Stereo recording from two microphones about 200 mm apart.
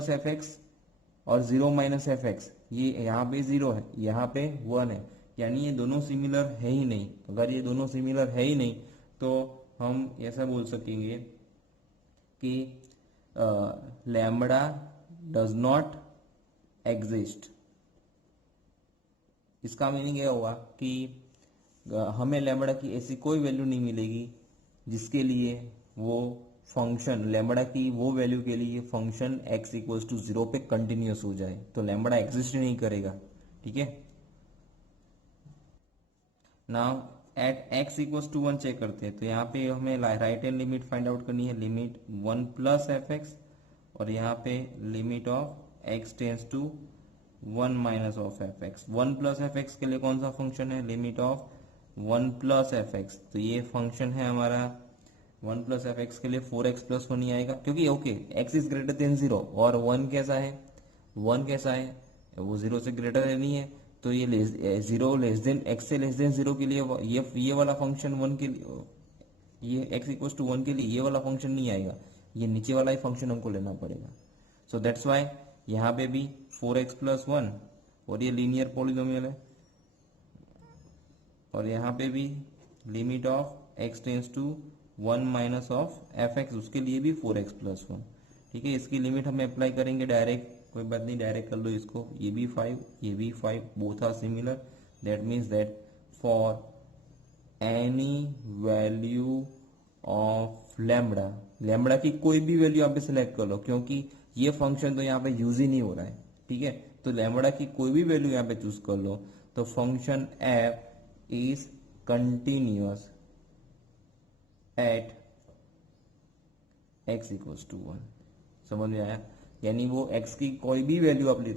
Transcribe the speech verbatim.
F x और zero minus F x, ये यहाँ पे जीरो है, यहाँ पे वन है, यानी ये दोनों सिमिलर है ही नहीं। अगर ये दोनों सिमिलर है ही नहीं तो हम ऐसा बोल सकेंगे कि लैम्बडा डज नॉट एग्जिस्ट। इसका मीनिंग यह होगा कि हमें लैम्बडा की ऐसी कोई वैल्यू नहीं मिलेगी जिसके लिए वो फंक्शन लैम्बडा की वो वैल्यू के लिए function x equals to zero पे कंटिन्यूस हो जाए, तो लैम्बडा एग्जिस्ट ही नहीं करेगा। ठीक है, now at x equals to one check करते हैं, तो यहाँ पे हमें right hand limit find out करनी है, limit one plus F x, और यहाँ पे limit of x tense to one minus of F x. One plus F x के लिए कौन सा फंक्शन है, limit of one plus F x, तो ये फंक्शन है हमारा वन प्लस एफ एक्स के लिए फोर एक्स प्लस वन ही आएगा, क्योंकि okay x is greater than zero और वन कैसा है, वन कैसा है वो जीरो से ग्रेटर है नहीं है, तो ये less zero less than x से लेस देन जीरो के लिए ये ये वाला फंक्शन वन के लिए, ये x इक्वल्स टू वन के लिए ये वाला फंक्शन नहीं आएगा, ये नीचे वाला ही फंक्शन हमको लेना पड़ेगा। सो दैट्स वाई यहाँ पे भी फोर एक्स प्लस वन, और ये लीनियर पॉलिनोमियल है, और यहाँ पे भी limit of x tense to one minus of F x, उसके लिए भी फोर एक्स प्लस वन। ठीक है, इसकी लिमिट हम अप्लाई करेंगे डायरेक्ट, कोई बात नहीं, डायरेक्ट कर लो इसको, ये भी फाइव ये भी five, both are similar, that means that for any value of lambda, lambda की कोई भी वैल्यू आप सिलेक्ट कर लो, क्योंकि ये फंक्शन तो यहाँ पे यूज ही नहीं हो रहा है। ठीक है, तो लैम्बडा की कोई भी वैल्यू यहाँ पे चूज कर लो, तो function F is continuous at x equals to one. समझ में आया, यानी वो x की कोई भी वैल्यू आप ले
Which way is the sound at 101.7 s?
25° right (ahead or behind).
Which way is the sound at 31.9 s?
25° right (ahead or behind).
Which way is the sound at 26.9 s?
15° right (ahead or behind).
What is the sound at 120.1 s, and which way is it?
Speech, 10° right (ahead or behind).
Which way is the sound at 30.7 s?
55° right (ahead or behind).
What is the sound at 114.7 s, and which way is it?
A man's voice, 20° right (ahead or behind).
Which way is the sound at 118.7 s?
55° right (ahead or behind).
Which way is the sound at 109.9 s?
25° right (ahead or behind).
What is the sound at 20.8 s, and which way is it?
A man's voice, 5° right (ahead or behind).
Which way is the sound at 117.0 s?
25° right (ahead or behind).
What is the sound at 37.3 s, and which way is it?
A man's voice, 35° right (ahead or behind).